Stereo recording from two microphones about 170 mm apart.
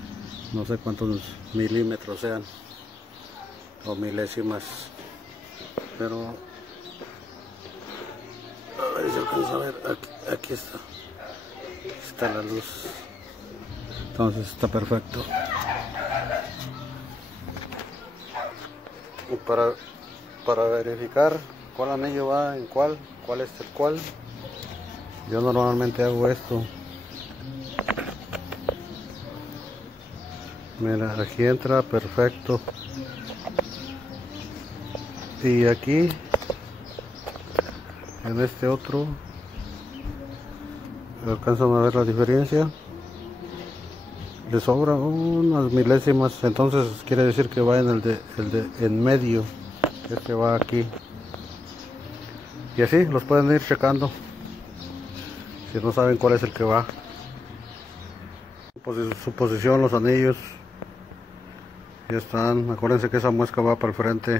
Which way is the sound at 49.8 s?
15° right (ahead or behind).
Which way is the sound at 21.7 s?
5° right (ahead or behind).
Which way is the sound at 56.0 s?
5° right (ahead or behind).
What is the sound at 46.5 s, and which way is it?
Speech, 35° right (ahead or behind).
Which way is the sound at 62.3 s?
15° left (ahead or behind).